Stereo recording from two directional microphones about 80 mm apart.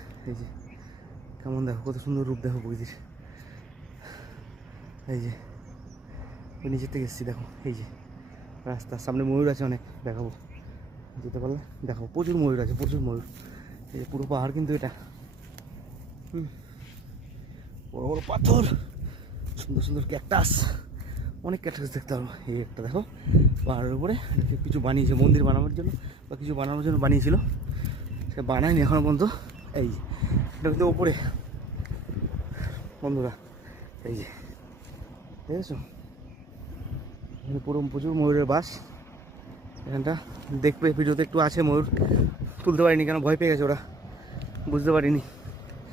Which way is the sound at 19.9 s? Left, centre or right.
Right.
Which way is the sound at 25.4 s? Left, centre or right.
Right.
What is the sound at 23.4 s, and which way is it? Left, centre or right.
Speech, right.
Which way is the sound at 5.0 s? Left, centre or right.
Right.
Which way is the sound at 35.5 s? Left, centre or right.
Right.